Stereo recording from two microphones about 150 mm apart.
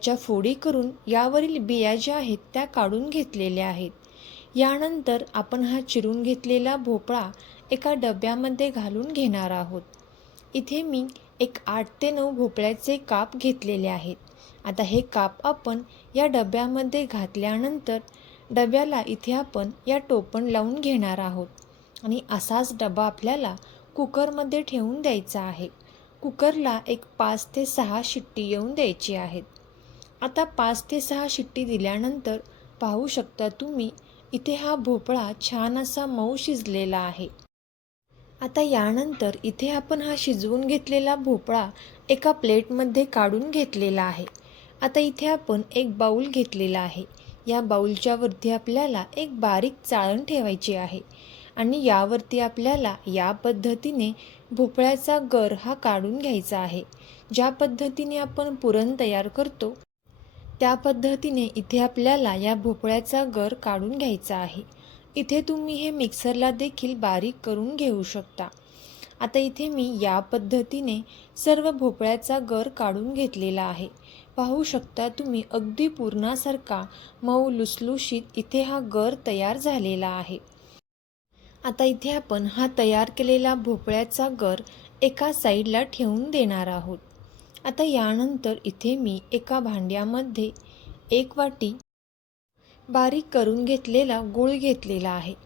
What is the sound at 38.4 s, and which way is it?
A woman's voice, 50° left (ahead or behind).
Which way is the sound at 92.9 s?
55° left (ahead or behind).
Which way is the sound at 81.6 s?
60° left (ahead or behind).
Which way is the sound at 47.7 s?
40° left (ahead or behind).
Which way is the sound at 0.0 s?
50° left (ahead or behind).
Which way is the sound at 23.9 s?
40° left (ahead or behind).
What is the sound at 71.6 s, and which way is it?
A woman's voice, 35° left (ahead or behind).